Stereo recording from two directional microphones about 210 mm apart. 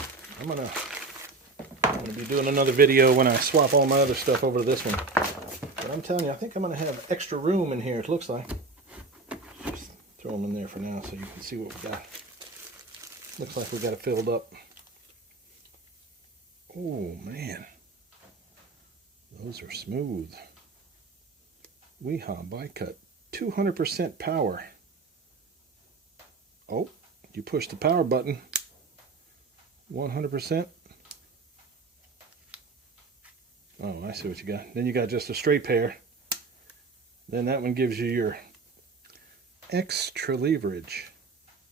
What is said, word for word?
I'm gonna, I'm gonna be doing another video when I swap all my other stuff over to this one. But I'm telling you, I think I'm gonna have extra room in here, it looks like. Just throw them in there for now so you can see what we got. Looks like we got it filled up. Oh man, those are smooth. Wiha BiCut, two hundred percent power. Oh, you push the power button. one hundred percent. Oh, I see what you got. Then you got just a straight pair. Then that one gives you your extra leverage.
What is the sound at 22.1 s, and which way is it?
Speech, 50° right (ahead or behind).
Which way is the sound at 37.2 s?
45° right (ahead or behind).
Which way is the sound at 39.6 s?
50° right (ahead or behind).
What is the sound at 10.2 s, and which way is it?
Speech, 40° right (ahead or behind).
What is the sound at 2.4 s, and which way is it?
Speech, 40° right (ahead or behind).